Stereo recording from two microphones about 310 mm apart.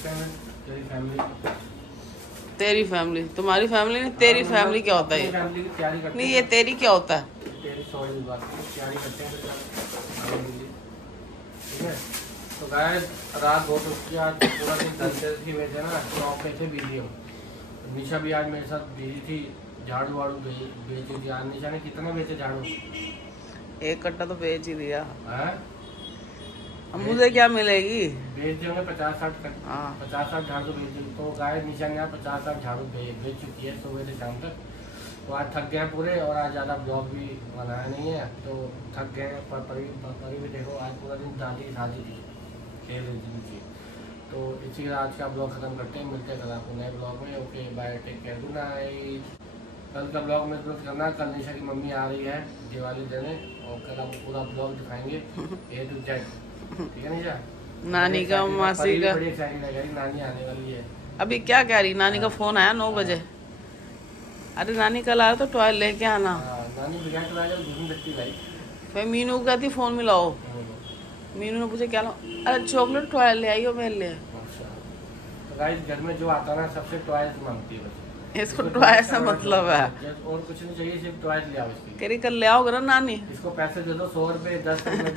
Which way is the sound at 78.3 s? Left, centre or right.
Centre.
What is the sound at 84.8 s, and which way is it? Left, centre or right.
A woman's voice, centre.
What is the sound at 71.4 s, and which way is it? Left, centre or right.
A woman's voice, centre.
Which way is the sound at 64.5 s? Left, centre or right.
Centre.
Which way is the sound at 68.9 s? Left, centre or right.
Centre.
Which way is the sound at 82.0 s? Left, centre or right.
Centre.